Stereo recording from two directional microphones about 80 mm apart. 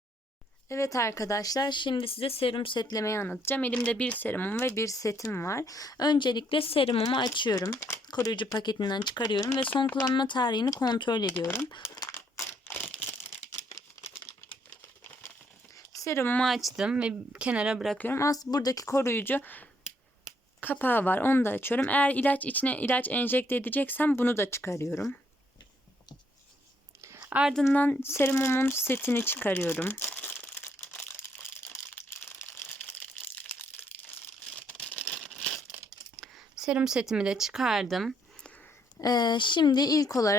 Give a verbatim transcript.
Evet arkadaşlar, şimdi size serum setlemeyi anlatacağım. Elimde bir serumum ve bir setim var. Öncelikle serumumu açıyorum. Koruyucu paketinden çıkarıyorum ve son kullanma tarihini kontrol ediyorum. Serumumu açtım ve kenara bırakıyorum. Aslında buradaki koruyucu kapağı var. Onu da açıyorum. Eğer ilaç içine ilaç enjekte edeceksem bunu da çıkarıyorum. Ardından serumumun setini çıkarıyorum. Serum setimi de çıkardım. Ee, şimdi ilk olarak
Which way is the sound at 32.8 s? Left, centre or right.
Centre.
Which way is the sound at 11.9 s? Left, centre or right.
Left.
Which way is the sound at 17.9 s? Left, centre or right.
Left.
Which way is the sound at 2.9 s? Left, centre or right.
Left.